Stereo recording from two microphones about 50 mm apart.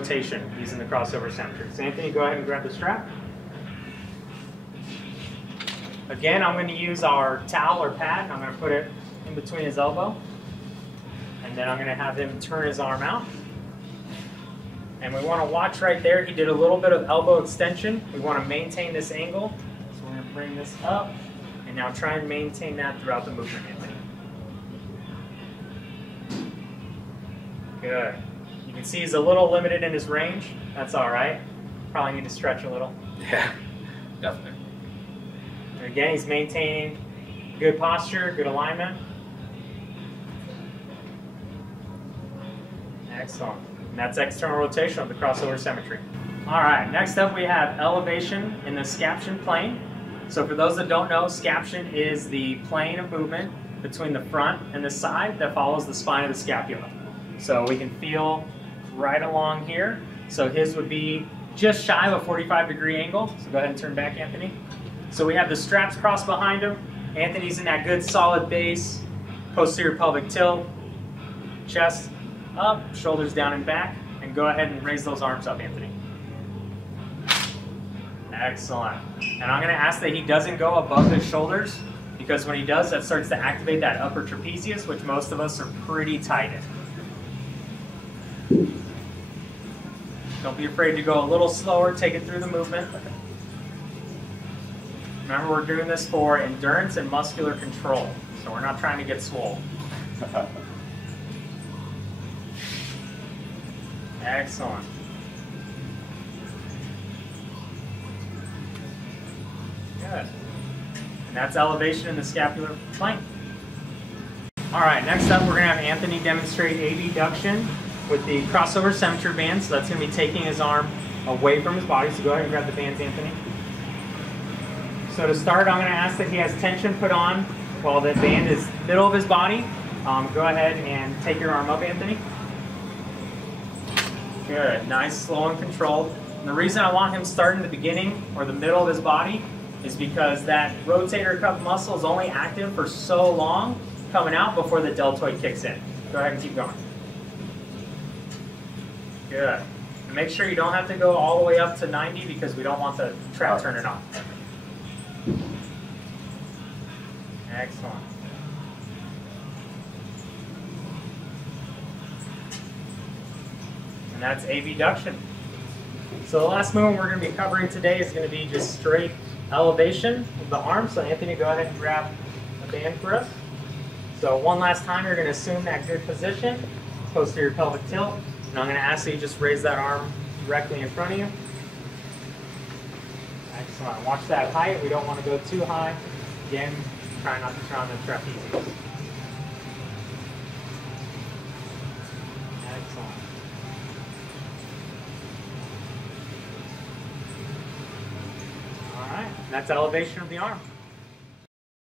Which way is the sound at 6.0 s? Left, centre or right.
Centre.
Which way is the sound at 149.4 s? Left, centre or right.
Centre.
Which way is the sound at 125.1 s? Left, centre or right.
Centre.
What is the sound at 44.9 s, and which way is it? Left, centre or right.
A man's voice, centre.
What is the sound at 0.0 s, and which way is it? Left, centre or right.
Speech, centre.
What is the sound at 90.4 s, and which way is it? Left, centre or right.
Speech, centre.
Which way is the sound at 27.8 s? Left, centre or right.
Centre.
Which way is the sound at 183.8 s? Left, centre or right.
Centre.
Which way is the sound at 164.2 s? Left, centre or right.
Centre.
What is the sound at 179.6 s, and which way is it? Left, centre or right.
Speech, centre.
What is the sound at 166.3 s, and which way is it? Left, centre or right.
Speech, centre.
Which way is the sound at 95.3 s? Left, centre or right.
Centre.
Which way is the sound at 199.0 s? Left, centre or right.
Centre.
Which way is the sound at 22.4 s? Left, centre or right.
Centre.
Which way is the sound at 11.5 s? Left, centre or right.
Centre.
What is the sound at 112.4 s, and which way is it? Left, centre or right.
Speech, centre.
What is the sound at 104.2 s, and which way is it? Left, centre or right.
Speech, centre.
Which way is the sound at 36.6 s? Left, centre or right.
Centre.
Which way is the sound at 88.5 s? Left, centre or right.
Left.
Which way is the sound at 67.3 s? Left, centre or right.
Centre.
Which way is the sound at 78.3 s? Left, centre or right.
Centre.